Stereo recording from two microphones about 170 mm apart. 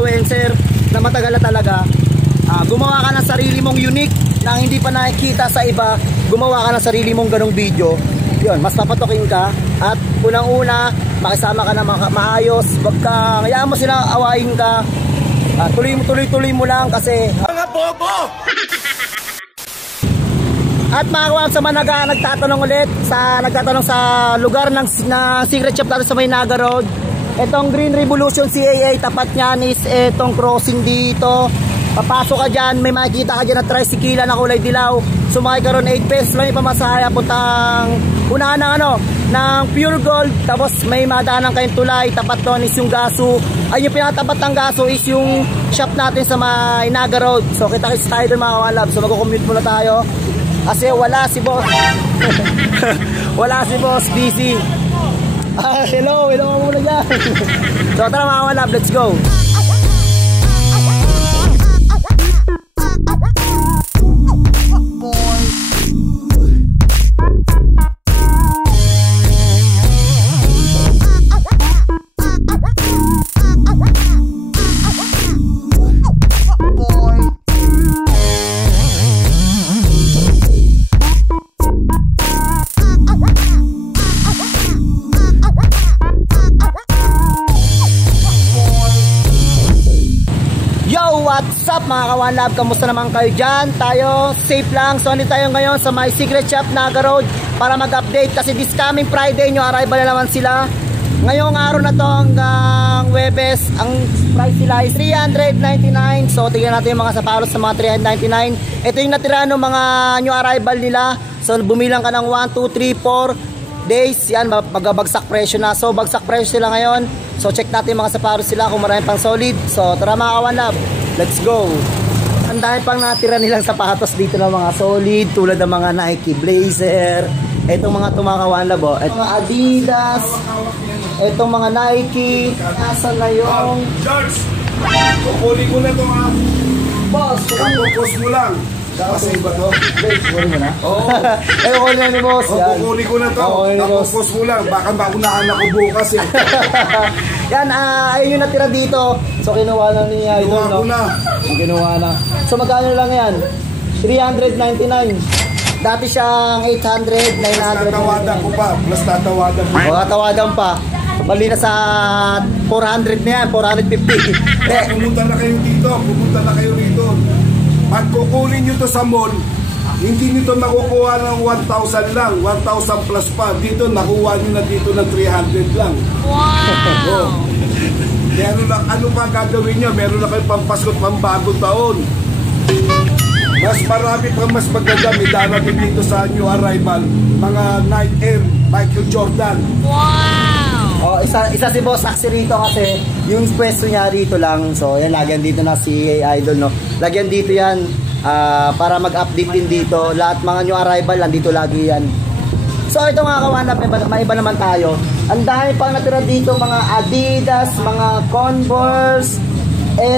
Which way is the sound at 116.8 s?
5° left (ahead or behind).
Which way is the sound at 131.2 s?
30° right (ahead or behind).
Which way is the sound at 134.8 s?
Centre (ahead or behind).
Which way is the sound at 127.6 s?
Centre (ahead or behind).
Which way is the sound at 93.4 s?
5° left (ahead or behind).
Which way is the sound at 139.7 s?
Centre (ahead or behind).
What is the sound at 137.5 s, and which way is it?
Speech, centre (ahead or behind).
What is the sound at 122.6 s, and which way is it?
Speech, 10° left (ahead or behind).